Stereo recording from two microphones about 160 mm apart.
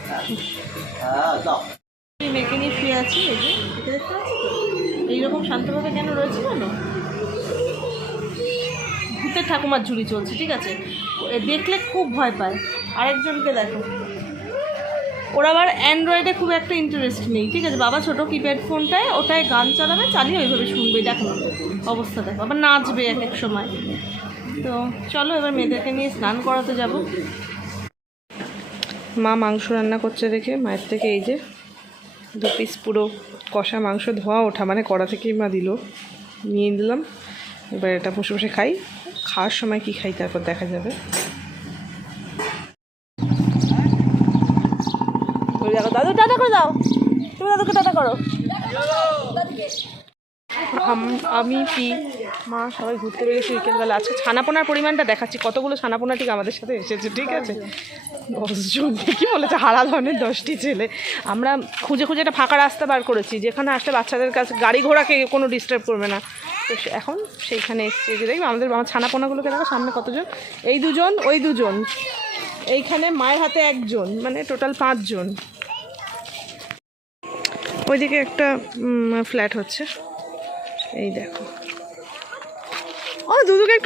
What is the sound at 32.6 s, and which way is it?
Speech, centre (ahead or behind).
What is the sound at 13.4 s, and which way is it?
Speech, 20° right (ahead or behind).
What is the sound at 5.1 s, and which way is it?
A woman's voice, centre (ahead or behind).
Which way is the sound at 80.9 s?
5° left (ahead or behind).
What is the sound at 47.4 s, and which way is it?
Speech, 15° left (ahead or behind).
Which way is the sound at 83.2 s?
20° left (ahead or behind).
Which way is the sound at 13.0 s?
5° right (ahead or behind).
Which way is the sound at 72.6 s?
35° right (ahead or behind).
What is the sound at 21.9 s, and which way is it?
Speech, 5° left (ahead or behind).